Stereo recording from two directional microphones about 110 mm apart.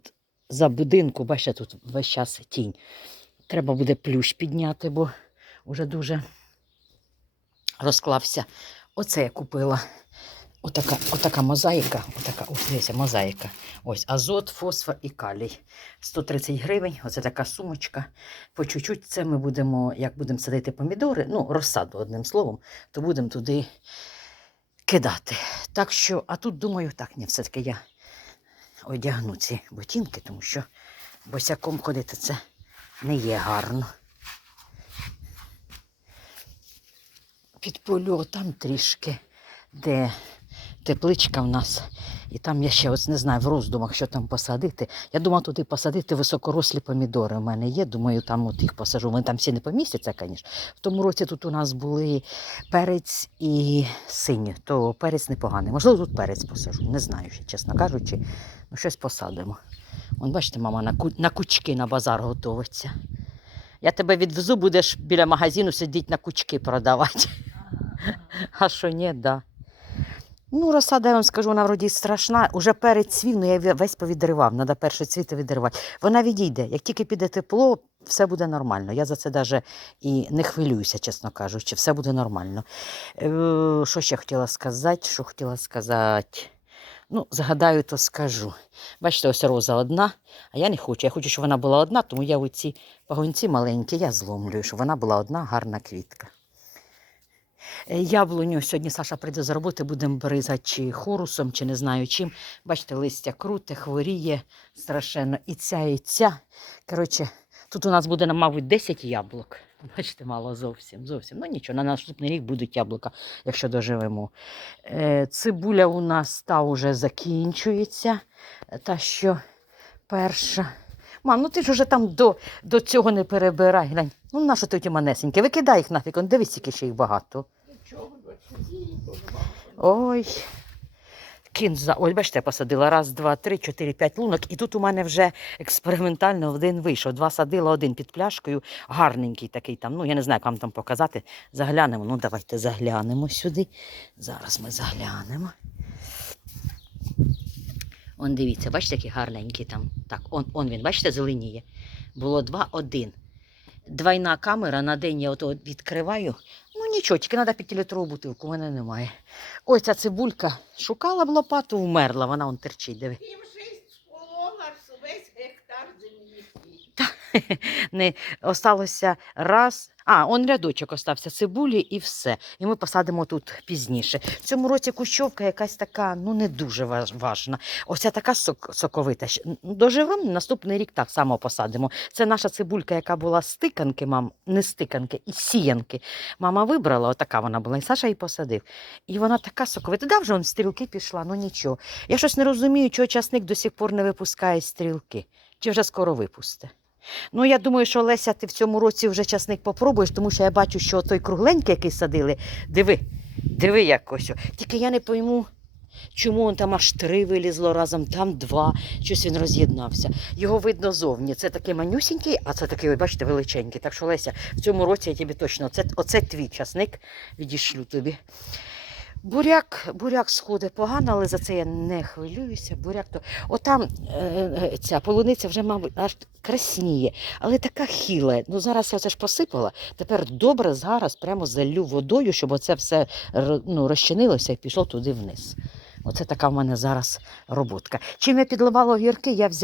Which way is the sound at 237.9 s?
25° right (ahead or behind).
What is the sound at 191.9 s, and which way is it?
Speech, 40° right (ahead or behind).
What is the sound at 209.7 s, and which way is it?
Speech, 10° right (ahead or behind).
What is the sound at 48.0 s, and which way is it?
Speech, 20° right (ahead or behind).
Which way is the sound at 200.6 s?
30° right (ahead or behind).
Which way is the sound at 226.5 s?
35° right (ahead or behind).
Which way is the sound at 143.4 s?
30° right (ahead or behind).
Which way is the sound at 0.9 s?
30° right (ahead or behind).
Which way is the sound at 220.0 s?
25° right (ahead or behind).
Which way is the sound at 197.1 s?
65° right (ahead or behind).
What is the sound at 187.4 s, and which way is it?
Speech, 20° right (ahead or behind).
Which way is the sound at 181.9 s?
40° right (ahead or behind).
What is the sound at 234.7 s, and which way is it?
Speech, centre (ahead or behind).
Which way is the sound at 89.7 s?
Centre (ahead or behind).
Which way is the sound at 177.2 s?
10° right (ahead or behind).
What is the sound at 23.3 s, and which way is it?
Speech, 5° left (ahead or behind).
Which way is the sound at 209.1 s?
25° right (ahead or behind).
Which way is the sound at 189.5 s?
30° right (ahead or behind).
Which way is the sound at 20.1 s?
15° left (ahead or behind).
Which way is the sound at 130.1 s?
25° right (ahead or behind).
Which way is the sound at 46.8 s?
25° right (ahead or behind).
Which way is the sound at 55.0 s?
25° right (ahead or behind).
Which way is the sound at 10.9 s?
45° right (ahead or behind).